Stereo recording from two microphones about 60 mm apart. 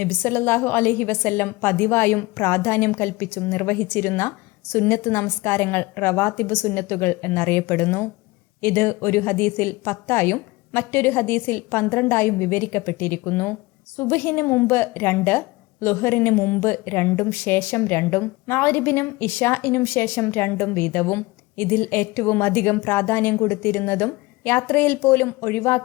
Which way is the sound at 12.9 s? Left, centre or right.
Left.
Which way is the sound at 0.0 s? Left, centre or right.
Left.